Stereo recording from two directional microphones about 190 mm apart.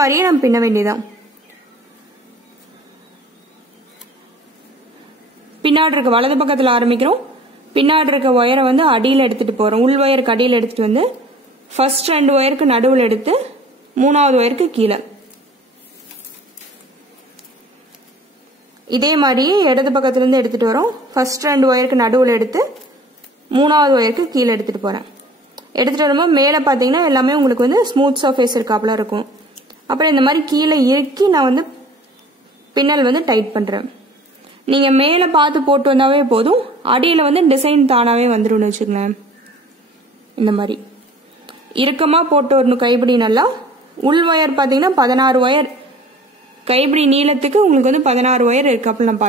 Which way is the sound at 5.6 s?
25° right (ahead or behind).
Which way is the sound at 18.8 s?
20° right (ahead or behind).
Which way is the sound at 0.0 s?
15° right (ahead or behind).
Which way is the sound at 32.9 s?
25° right (ahead or behind).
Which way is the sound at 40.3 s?
25° right (ahead or behind).